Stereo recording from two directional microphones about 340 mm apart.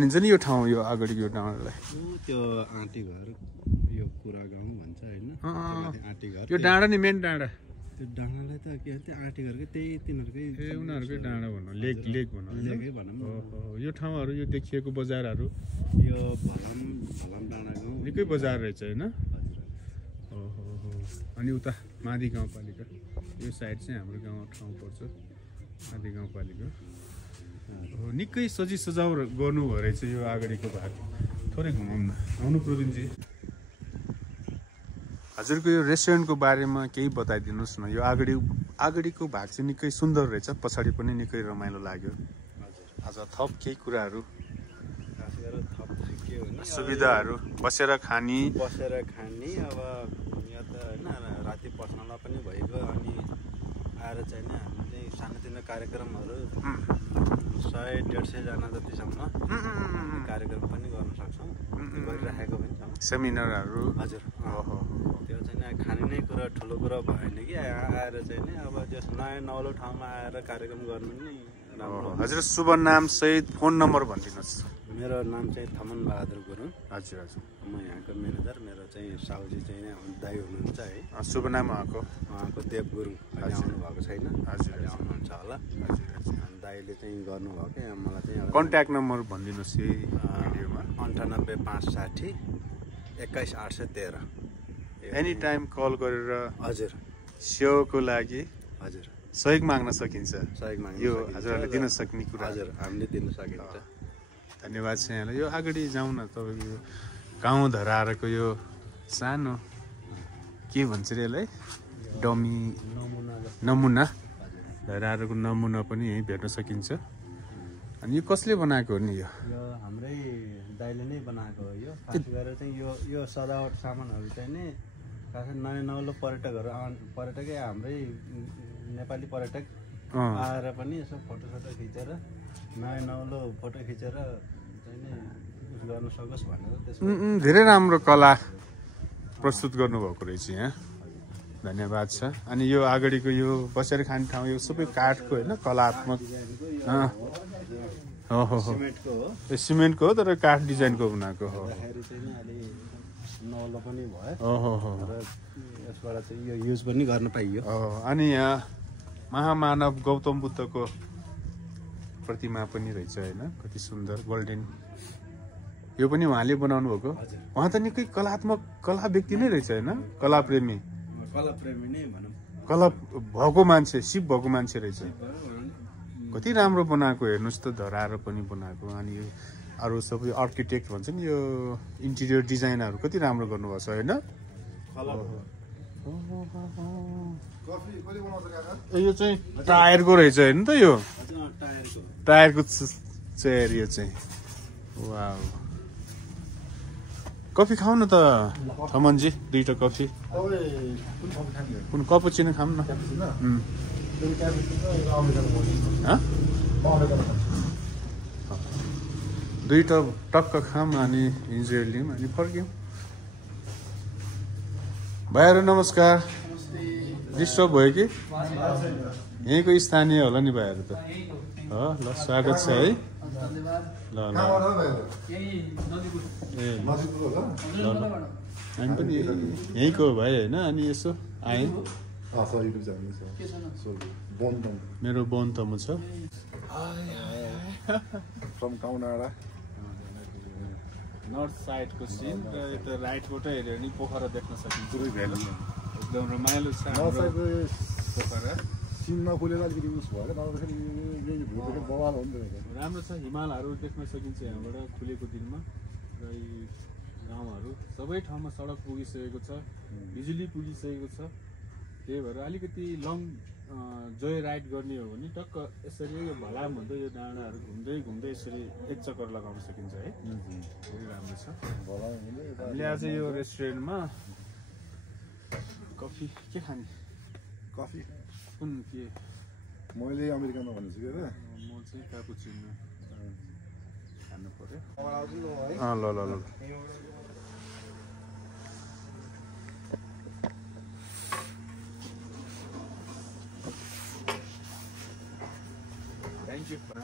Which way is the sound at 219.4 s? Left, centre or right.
Centre.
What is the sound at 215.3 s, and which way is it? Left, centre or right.
A man's voice, centre.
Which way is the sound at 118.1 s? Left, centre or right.
Centre.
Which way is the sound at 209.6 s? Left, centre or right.
Centre.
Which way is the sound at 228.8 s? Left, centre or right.
Centre.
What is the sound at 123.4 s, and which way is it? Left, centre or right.
Speech, left.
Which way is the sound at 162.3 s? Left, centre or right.
Centre.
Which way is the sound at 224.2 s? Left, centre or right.
Centre.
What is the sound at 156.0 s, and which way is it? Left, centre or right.
Speech, centre.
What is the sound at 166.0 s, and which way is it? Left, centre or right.
A man's voice, centre.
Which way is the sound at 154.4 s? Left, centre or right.
Centre.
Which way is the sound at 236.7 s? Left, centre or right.
Centre.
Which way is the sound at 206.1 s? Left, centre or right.
Centre.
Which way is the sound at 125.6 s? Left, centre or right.
Centre.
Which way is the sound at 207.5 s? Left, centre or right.
Centre.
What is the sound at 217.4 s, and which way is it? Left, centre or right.
A man's voice, centre.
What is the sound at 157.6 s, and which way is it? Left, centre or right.
Speech, centre.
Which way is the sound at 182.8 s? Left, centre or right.
Centre.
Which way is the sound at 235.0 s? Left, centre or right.
Centre.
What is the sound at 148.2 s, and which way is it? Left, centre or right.
Speech, centre.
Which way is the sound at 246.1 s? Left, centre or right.
Right.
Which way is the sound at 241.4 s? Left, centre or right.
Centre.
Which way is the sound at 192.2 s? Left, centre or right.
Centre.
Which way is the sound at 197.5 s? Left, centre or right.
Centre.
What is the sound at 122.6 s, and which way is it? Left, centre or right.
Speech, centre.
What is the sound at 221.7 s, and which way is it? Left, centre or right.
A man's voice, centre.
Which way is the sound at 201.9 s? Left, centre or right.
Centre.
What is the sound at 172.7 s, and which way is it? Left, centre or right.
A man's voice, centre.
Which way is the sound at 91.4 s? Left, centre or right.
Centre.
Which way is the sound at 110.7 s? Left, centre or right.
Centre.